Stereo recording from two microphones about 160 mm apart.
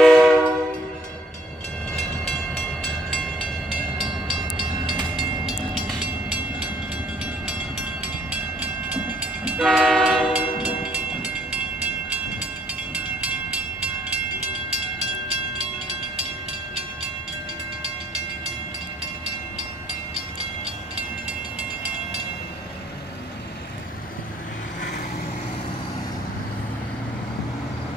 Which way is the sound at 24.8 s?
70° left (ahead or behind).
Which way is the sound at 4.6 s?
30° right (ahead or behind).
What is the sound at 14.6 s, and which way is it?
Train, 40° right (ahead or behind).